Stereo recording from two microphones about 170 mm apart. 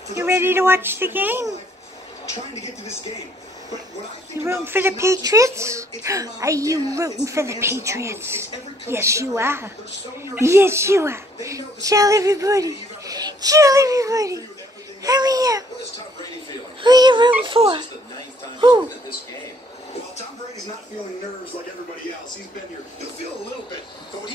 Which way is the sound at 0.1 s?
15° right (ahead or behind).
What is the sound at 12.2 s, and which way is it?
Speech, 20° right (ahead or behind).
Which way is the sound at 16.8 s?
25° right (ahead or behind).